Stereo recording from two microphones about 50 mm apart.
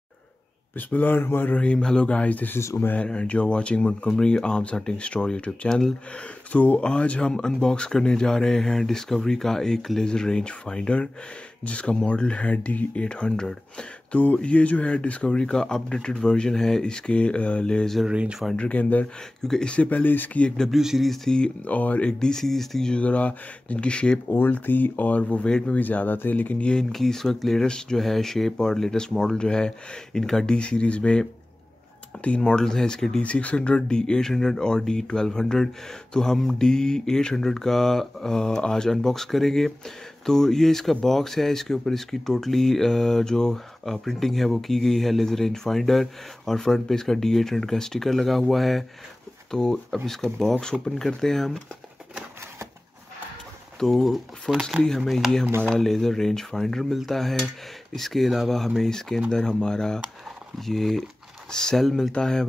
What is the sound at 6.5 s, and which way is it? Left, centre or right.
Speech, left.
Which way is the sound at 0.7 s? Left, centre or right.
Left.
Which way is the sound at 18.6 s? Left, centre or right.
Left.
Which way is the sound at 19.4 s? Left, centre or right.
Centre.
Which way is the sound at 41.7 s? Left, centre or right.
Centre.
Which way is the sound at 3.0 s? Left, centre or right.
Left.